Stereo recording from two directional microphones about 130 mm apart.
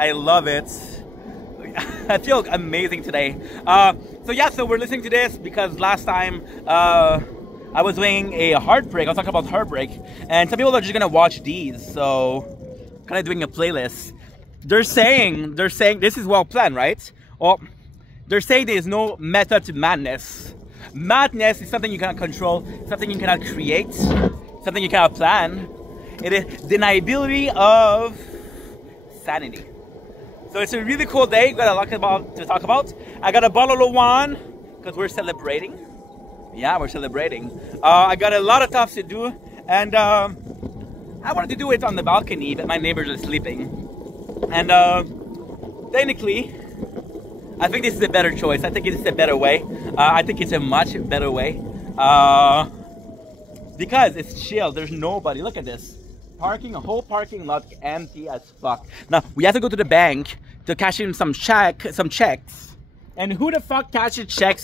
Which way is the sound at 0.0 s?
15° left (ahead or behind).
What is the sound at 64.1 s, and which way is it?
Speech, 10° left (ahead or behind).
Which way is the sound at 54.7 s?
15° right (ahead or behind).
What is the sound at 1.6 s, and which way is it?
A man's voice, 10° left (ahead or behind).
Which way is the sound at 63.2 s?
30° left (ahead or behind).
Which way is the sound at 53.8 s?
10° left (ahead or behind).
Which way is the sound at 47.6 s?
5° left (ahead or behind).